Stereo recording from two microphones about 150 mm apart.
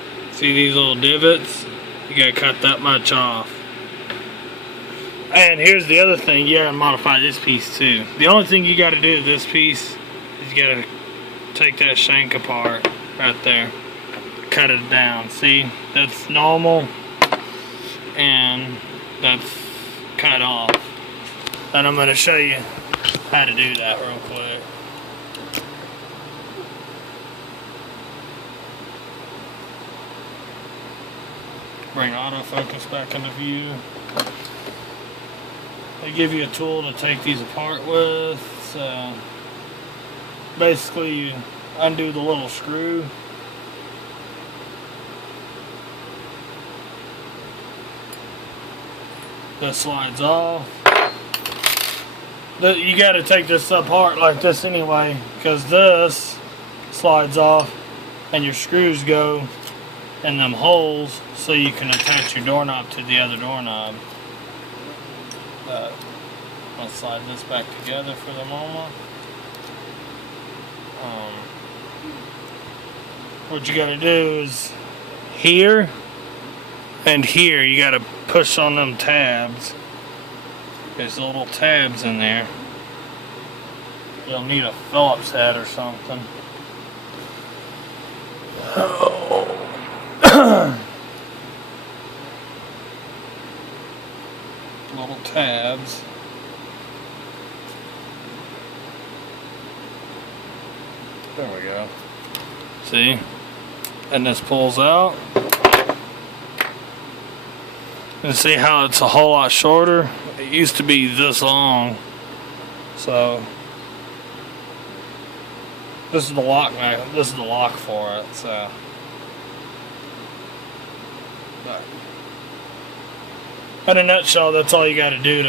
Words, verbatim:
See these little divots? You gotta cut that much off. And here's the other thing, you gotta modify this piece too. The only thing you gotta do with this piece is you gotta take that shank apart right there. Cut it down. See, that's normal and that's cut off. And I'm gonna show you how to do that real quick. Bring autofocus back into view. They give you a tool to take these apart with. So basically you undo the little screw. That slides off. You got to take this apart like this anyway, because this slides off and your screws go in them holes so you can attach your doorknob to the other doorknob. Uh, I'll slide this back together for the moment. Um, what you got to do is here and here you got to push on them tabs. There's little tabs in there. You'll need a Phillips head or something. Oh. Little tabs. There we go. See? And this pulls out. And see how it's a whole lot shorter? It used to be this long. So this is the lock this is the lock for it, so but in a nutshell, that's all you gotta do to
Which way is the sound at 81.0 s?
65° right (ahead or behind).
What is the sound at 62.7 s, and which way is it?
Speech, 50° right (ahead or behind).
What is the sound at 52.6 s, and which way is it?
Cutlery, 50° right (ahead or behind).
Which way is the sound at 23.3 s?
55° right (ahead or behind).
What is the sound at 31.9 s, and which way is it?
Speech, 55° right (ahead or behind).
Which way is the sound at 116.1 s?
45° right (ahead or behind).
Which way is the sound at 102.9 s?
65° right (ahead or behind).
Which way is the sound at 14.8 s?
25° right (ahead or behind).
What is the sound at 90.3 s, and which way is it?
Throat clearing, 10° right (ahead or behind).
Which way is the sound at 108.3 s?
70° right (ahead or behind).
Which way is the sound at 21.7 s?
65° right (ahead or behind).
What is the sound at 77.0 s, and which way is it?
Speech, 75° right (ahead or behind).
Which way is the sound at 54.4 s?
25° right (ahead or behind).